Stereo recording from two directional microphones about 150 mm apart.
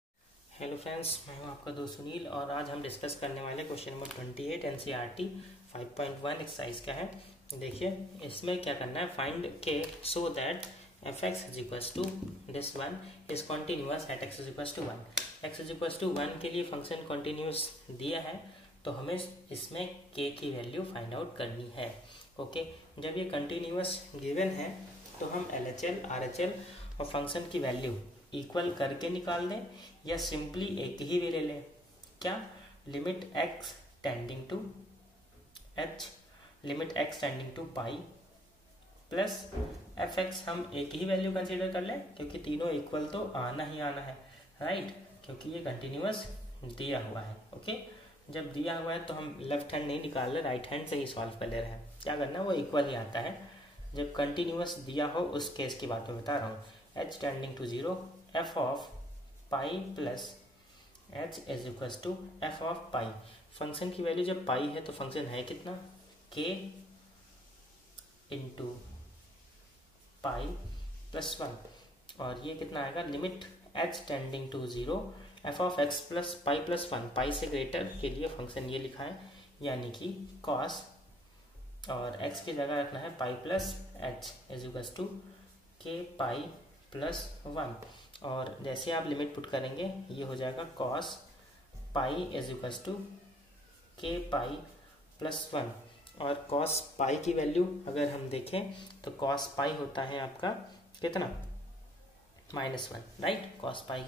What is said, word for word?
Hello friends, मैं हूं आपका दोस्त सुनील और आज हम डिस्कस करने वाले क्वेश्चन नंबर अट्ठाईस NCERT five point one exercise का है। देखिए इसमें क्या करना है, फाइंड के so that F x is equals to this one is continuous eight x is equals to one. X is equals to one के लिए फंक्शन कॉन्टिन्यूअस दिया है तो हमें इसमें के की वैल्यू फाइंड आउट करनी है। ओके, जब ये कंटिन्यूअस गिवन है तो हम L H L R H L और फंक्शन की वैल्यू इक्वल करके निकाल दें या सिंपली एक ही वे ले लें। क्या, limit x tending to H, limit x tending to pi plus F x हम एक ही वैल्यू कंसीडर कर लें क्योंकि तीनों इक्वल तो आना ही आना है, राइट, क्योंकि ये कंटिन्यूअस दिया हुआ है। ओके, जब दिया हुआ है तो हम लेफ्ट हैंड नहीं निकाल रहे, राइट हैंड से ही सॉल्व कर ले रहे हैं। क्या करना है, वो इक्वल ही आता है। जब कंटिन्यूअस दिया हो उस केस की बात मैं बता रहा हूँ। H tending to zero, F of pi plus H is equals to F of pi. Function की वैल्यू जब पाई है तो फंक्शन है कितना, के इंटू पाई प्लस वन, और ये कितना आएगा, limit H tending to zero F of x plus pi plus one. पाई से ग्रेटर के लिए फंक्शन ये लिखा है यानी कि कॉस, और x की जगह रखना है pi plus H is equals to के पाई प्लस वन, और जैसे आप लिमिट पुट करेंगे ये हो जाएगा cos pi is equals to के पाई प्लस वन। और कॉस पाई की वैल्यू अगर हम देखें तो कॉस पाई होता है आपका कितना, minus one, right. Cos pi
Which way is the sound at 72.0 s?
30° left (ahead or behind).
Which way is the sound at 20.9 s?
35° left (ahead or behind).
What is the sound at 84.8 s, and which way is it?
Speech, 30° left (ahead or behind).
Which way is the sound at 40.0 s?
30° left (ahead or behind).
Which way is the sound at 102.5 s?
30° left (ahead or behind).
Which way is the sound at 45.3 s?
30° left (ahead or behind).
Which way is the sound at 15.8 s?
35° left (ahead or behind).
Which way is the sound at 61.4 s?
35° left (ahead or behind).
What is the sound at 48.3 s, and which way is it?
Speech, 35° left (ahead or behind).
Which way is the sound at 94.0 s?
30° left (ahead or behind).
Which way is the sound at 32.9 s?
30° left (ahead or behind).